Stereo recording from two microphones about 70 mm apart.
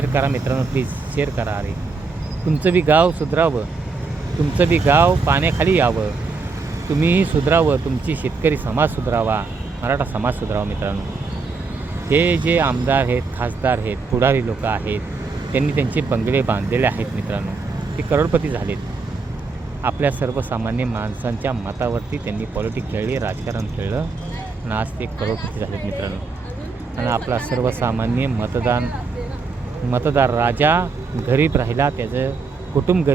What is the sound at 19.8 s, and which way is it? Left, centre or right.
Speech, right.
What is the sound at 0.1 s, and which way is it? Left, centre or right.
Speech, right.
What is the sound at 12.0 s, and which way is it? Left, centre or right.
Speech, right.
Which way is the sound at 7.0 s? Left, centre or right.
Right.